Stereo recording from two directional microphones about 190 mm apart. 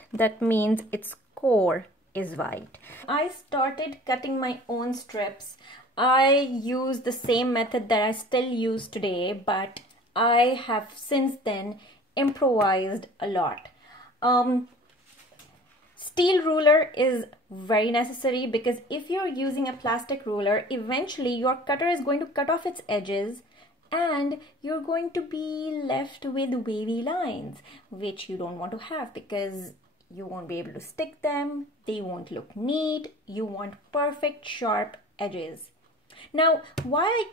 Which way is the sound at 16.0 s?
25° left (ahead or behind).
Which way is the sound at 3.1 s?
25° left (ahead or behind).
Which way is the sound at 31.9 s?
25° left (ahead or behind).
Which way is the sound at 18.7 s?
25° left (ahead or behind).